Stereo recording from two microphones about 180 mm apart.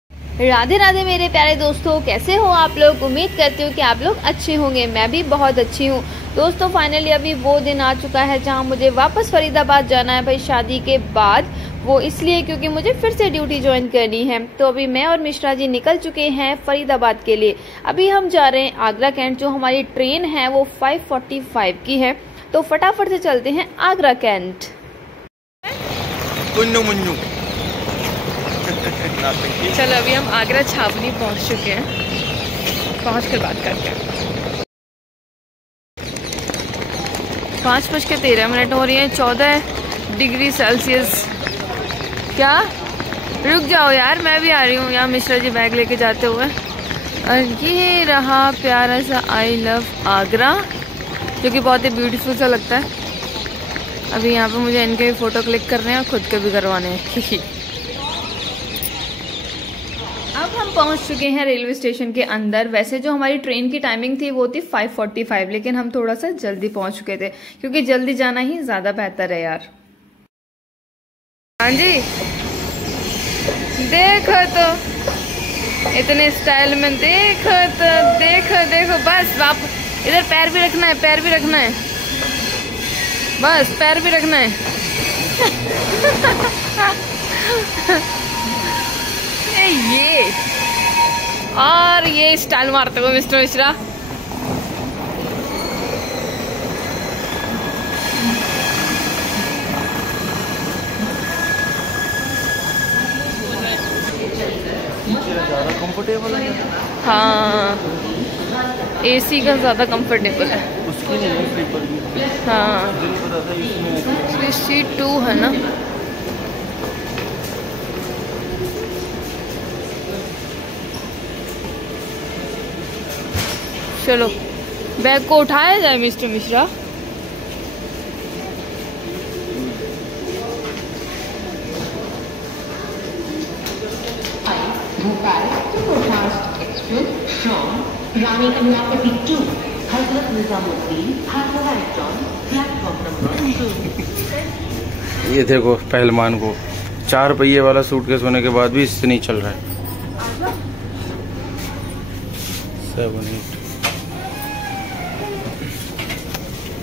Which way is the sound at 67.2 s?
Centre (ahead or behind).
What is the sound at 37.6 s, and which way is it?
Speech, 5° right (ahead or behind).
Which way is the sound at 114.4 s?
15° right (ahead or behind).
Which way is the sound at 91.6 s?
25° right (ahead or behind).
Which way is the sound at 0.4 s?
5° left (ahead or behind).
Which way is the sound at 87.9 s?
15° right (ahead or behind).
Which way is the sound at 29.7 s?
5° left (ahead or behind).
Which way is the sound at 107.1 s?
5° right (ahead or behind).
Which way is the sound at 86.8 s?
20° right (ahead or behind).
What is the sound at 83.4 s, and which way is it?
Speech, 20° right (ahead or behind).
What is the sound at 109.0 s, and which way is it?
A woman's voice, 10° right (ahead or behind).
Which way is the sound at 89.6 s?
15° right (ahead or behind).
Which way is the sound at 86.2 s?
20° right (ahead or behind).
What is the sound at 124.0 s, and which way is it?
Speech, 20° right (ahead or behind).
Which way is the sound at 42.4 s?
20° right (ahead or behind).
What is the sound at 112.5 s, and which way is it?
A woman's voice, 10° right (ahead or behind).